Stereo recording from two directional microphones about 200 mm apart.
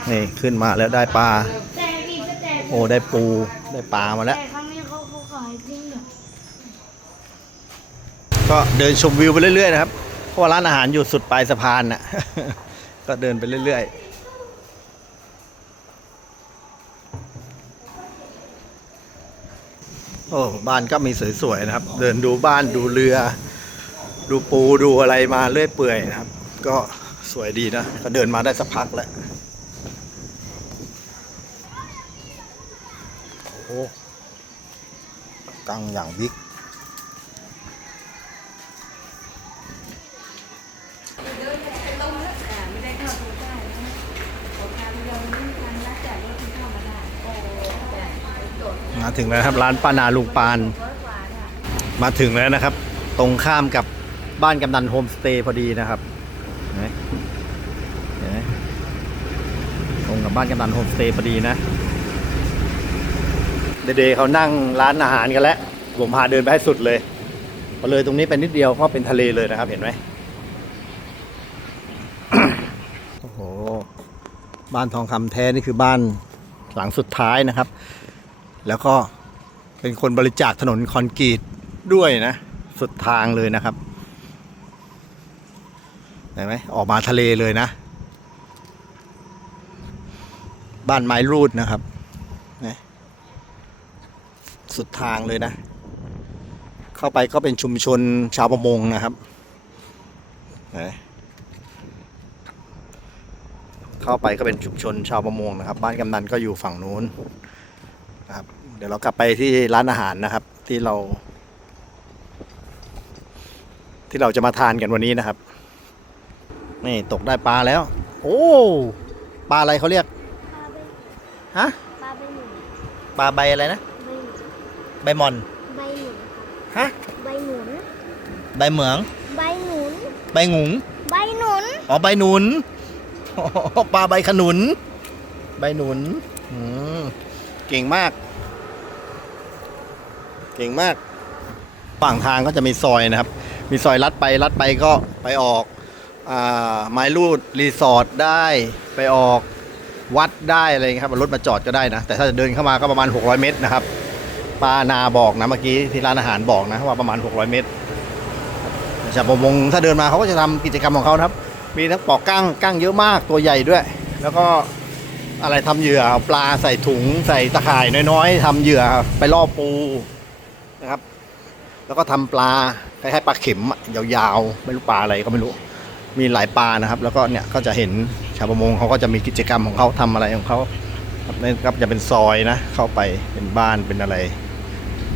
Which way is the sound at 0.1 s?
15° left (ahead or behind).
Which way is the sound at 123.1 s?
10° left (ahead or behind).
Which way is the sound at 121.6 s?
20° left (ahead or behind).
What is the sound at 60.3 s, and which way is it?
A man's voice, 5° right (ahead or behind).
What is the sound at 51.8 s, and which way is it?
A man's voice, centre (ahead or behind).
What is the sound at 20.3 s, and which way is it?
Speech, 5° left (ahead or behind).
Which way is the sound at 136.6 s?
Centre (ahead or behind).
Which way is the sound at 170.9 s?
5° left (ahead or behind).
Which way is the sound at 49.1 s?
5° left (ahead or behind).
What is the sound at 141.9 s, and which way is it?
A man's voice, centre (ahead or behind).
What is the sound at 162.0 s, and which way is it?
Speech, 5° left (ahead or behind).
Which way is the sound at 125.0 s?
10° left (ahead or behind).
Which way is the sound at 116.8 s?
5° left (ahead or behind).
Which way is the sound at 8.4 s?
Centre (ahead or behind).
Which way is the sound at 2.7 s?
10° left (ahead or behind).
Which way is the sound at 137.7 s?
5° left (ahead or behind).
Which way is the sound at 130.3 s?
Centre (ahead or behind).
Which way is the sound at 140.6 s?
10° left (ahead or behind).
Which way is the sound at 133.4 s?
5° left (ahead or behind).